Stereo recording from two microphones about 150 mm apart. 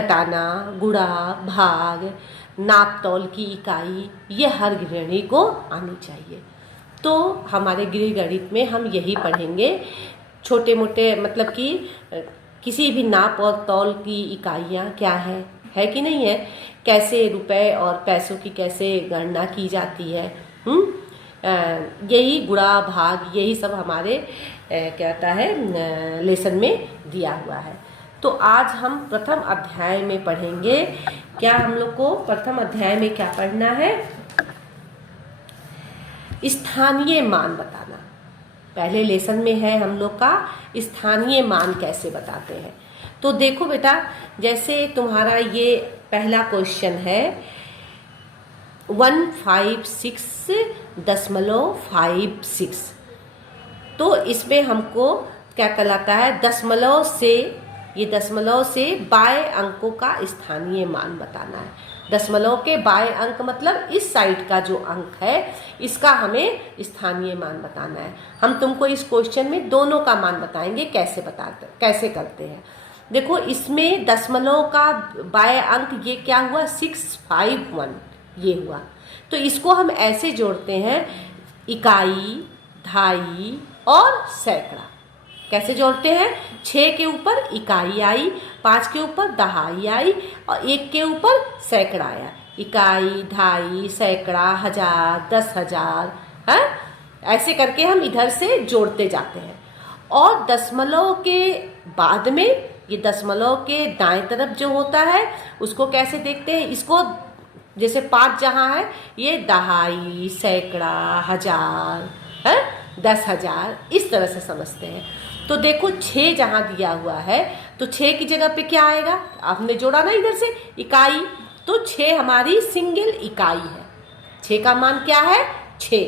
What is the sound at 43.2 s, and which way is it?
A woman's voice, 50° right (ahead or behind).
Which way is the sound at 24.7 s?
75° right (ahead or behind).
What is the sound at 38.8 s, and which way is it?
A woman's voice, 45° right (ahead or behind).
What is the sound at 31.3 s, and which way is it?
A woman's voice, 55° right (ahead or behind).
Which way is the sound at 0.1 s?
40° right (ahead or behind).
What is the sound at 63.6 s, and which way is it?
A woman's voice, 35° right (ahead or behind).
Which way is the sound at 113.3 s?
40° right (ahead or behind).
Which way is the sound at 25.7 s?
40° right (ahead or behind).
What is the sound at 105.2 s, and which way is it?
A woman's voice, 40° right (ahead or behind).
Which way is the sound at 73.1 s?
40° right (ahead or behind).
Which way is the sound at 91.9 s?
30° right (ahead or behind).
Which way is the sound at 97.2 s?
40° right (ahead or behind).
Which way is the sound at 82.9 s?
40° right (ahead or behind).